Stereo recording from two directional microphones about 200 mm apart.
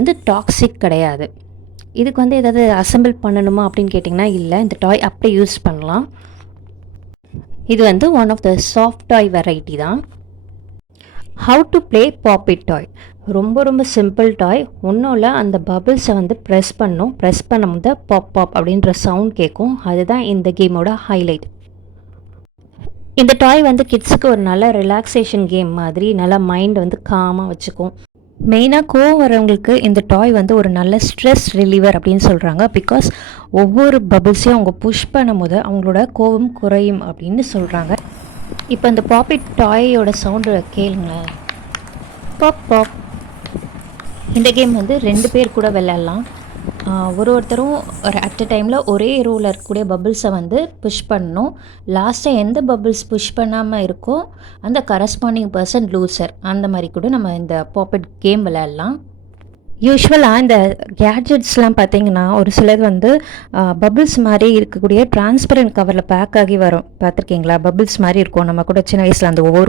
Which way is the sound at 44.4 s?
40° right (ahead or behind).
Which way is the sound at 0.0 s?
45° right (ahead or behind).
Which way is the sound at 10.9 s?
40° right (ahead or behind).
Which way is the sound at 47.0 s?
35° right (ahead or behind).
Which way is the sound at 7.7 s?
45° right (ahead or behind).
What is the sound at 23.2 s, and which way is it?
A woman's voice, 45° right (ahead or behind).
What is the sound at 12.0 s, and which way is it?
A woman's voice, 40° right (ahead or behind).